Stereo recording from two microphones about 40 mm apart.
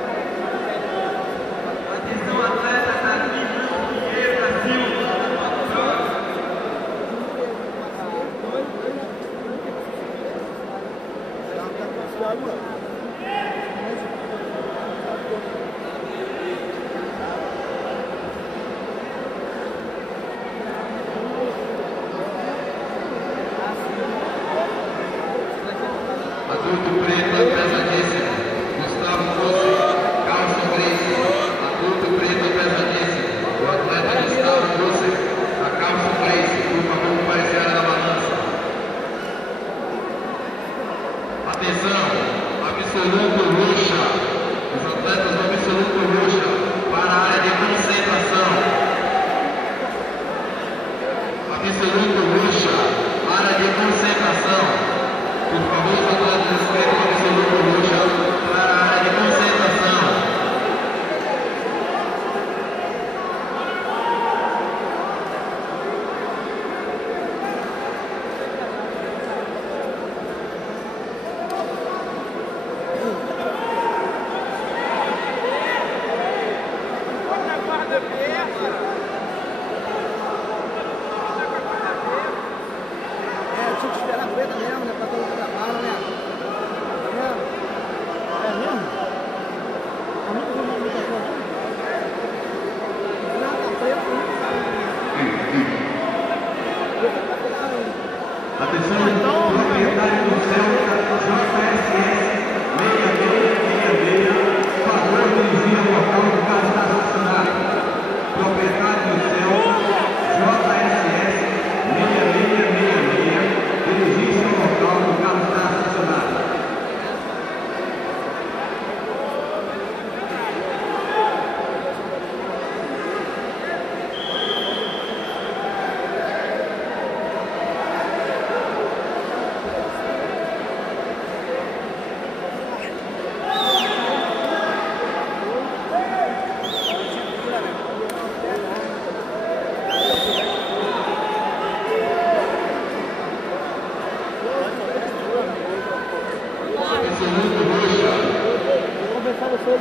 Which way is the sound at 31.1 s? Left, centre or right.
Centre.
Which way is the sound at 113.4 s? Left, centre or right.
Centre.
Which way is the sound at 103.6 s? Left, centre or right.
Left.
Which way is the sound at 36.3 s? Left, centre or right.
Left.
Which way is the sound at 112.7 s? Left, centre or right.
Left.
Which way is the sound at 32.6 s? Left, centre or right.
Left.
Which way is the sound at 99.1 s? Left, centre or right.
Centre.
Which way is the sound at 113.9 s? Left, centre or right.
Left.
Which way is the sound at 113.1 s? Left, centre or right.
Left.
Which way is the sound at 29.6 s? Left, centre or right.
Centre.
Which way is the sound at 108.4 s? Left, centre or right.
Left.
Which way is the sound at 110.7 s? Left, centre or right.
Left.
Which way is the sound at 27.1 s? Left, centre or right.
Left.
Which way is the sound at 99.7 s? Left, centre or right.
Left.